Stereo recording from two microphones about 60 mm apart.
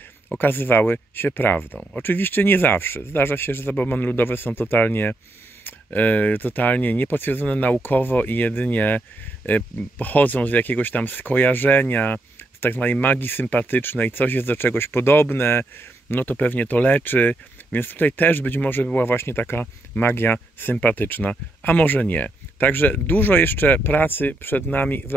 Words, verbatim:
okazywały się prawdą. Oczywiście nie zawsze. Zdarza się, że zabobony ludowe są totalnie, totalnie niepotwierdzone naukowo i jedynie pochodzą z jakiegoś tam skojarzenia, z tak zwanej magii sympatycznej, coś jest do czegoś podobne, no to pewnie to leczy. Więc tutaj też być może była właśnie taka magia sympatyczna, a może nie. Także dużo jeszcze pracy przed nami w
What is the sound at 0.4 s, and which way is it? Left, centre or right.
Speech, left.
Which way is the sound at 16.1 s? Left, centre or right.
Left.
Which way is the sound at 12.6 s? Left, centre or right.
Left.